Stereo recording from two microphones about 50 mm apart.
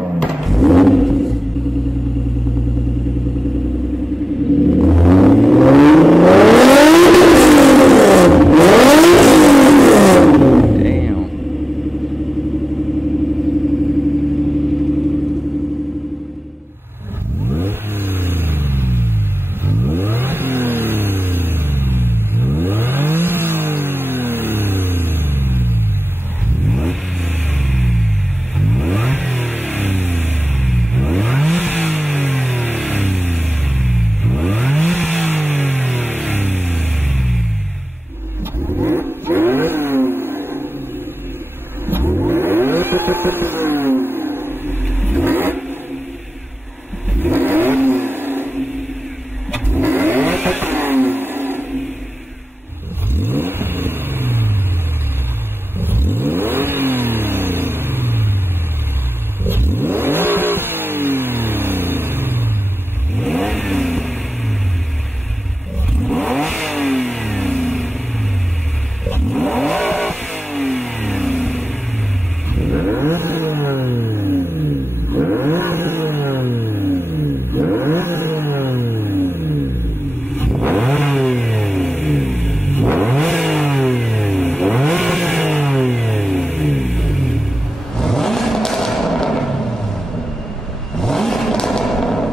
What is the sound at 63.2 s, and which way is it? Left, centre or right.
Vehicle, left.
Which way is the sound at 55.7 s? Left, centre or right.
Right.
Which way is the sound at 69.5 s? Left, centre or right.
Centre.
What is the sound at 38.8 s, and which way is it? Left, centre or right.
Vehicle, right.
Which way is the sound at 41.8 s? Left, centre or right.
Right.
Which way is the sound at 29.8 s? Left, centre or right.
Left.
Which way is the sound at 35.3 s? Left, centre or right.
Left.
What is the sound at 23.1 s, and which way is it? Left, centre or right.
Vehicle, right.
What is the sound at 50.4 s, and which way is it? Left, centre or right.
Music, right.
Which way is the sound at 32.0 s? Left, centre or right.
Left.